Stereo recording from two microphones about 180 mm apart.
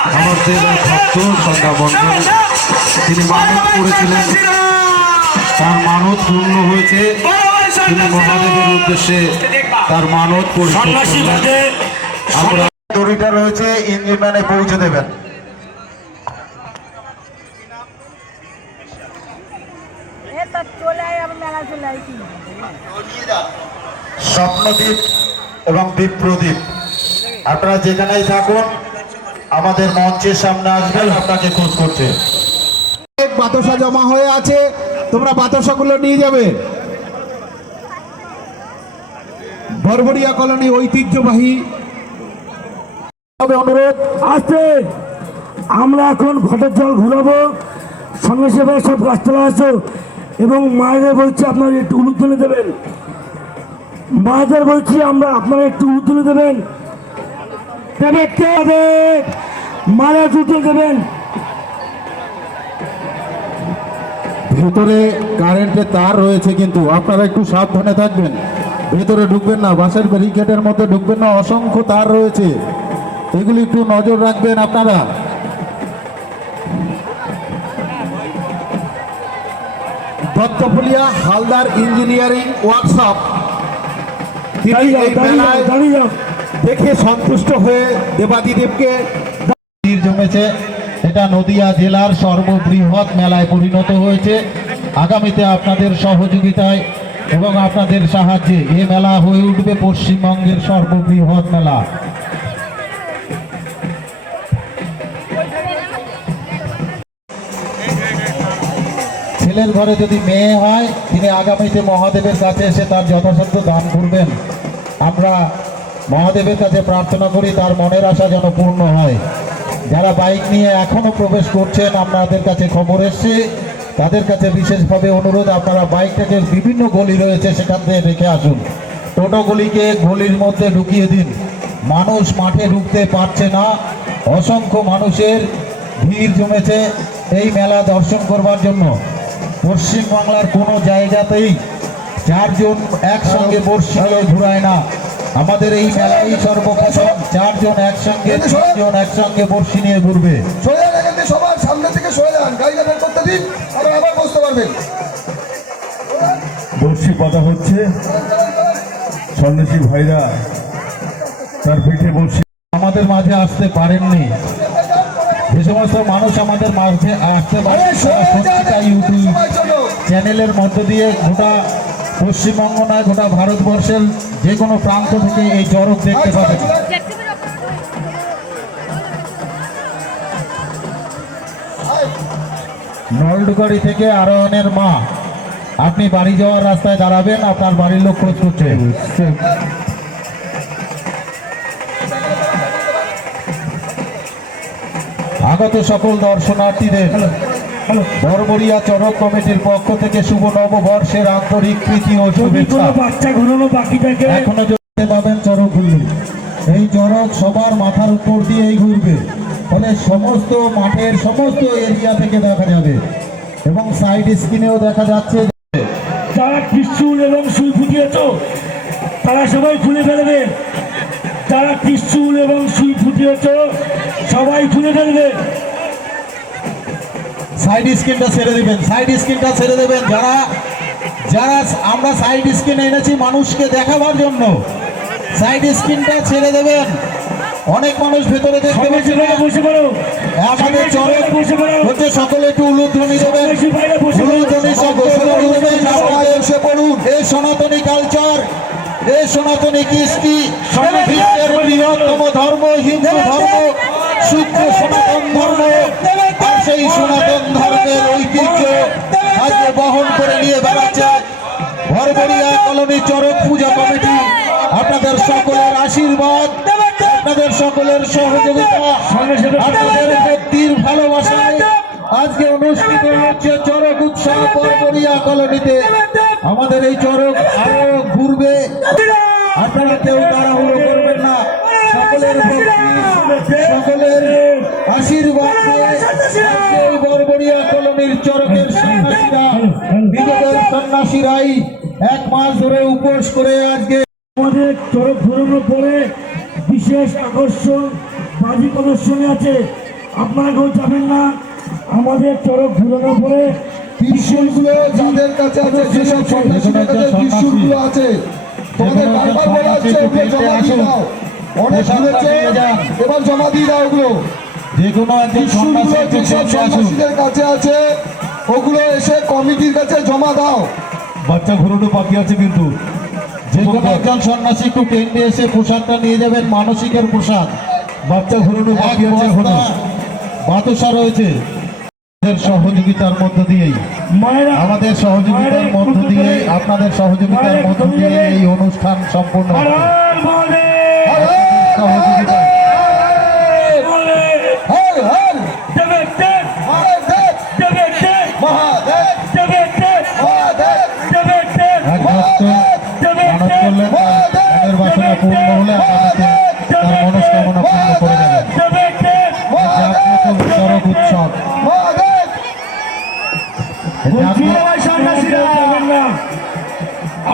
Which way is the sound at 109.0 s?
65° left (ahead or behind).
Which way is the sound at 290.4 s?
40° left (ahead or behind).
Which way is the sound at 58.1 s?
35° right (ahead or behind).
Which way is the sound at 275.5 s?
75° left (ahead or behind).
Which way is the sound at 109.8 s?
60° left (ahead or behind).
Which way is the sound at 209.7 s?
70° left (ahead or behind).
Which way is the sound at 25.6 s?
55° left (ahead or behind).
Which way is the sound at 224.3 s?
70° left (ahead or behind).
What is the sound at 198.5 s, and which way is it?
A man's voice, 65° left (ahead or behind).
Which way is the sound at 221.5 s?
65° left (ahead or behind).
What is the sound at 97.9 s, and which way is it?
A man's voice, 55° left (ahead or behind).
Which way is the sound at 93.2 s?
45° left (ahead or behind).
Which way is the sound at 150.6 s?
65° left (ahead or behind).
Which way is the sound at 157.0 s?
60° left (ahead or behind).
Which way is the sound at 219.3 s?
65° left (ahead or behind).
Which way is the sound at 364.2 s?
70° left (ahead or behind).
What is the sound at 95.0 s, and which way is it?
A man's voice, 45° left (ahead or behind).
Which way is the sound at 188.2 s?
45° left (ahead or behind).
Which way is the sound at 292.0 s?
70° left (ahead or behind).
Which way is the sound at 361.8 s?
75° left (ahead or behind).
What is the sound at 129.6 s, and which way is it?
A man's voice, 35° left (ahead or behind).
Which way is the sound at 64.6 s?
30° right (ahead or behind).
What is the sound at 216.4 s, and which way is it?
Music, 55° left (ahead or behind).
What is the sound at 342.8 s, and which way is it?
Crowd, 65° left (ahead or behind).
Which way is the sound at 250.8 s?
35° left (ahead or behind).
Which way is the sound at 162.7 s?
60° left (ahead or behind).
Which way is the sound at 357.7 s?
65° left (ahead or behind).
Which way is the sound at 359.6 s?
70° left (ahead or behind).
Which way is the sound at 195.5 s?
65° left (ahead or behind).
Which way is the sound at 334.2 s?
60° left (ahead or behind).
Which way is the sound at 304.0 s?
70° left (ahead or behind).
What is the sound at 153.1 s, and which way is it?
Speech, 65° left (ahead or behind).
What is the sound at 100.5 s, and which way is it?
A man's voice, 80° left.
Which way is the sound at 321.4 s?
60° left (ahead or behind).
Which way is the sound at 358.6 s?
60° left (ahead or behind).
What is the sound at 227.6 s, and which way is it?
A man's voice, 65° left (ahead or behind).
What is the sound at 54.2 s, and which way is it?
A man's voice, 25° right (ahead or behind).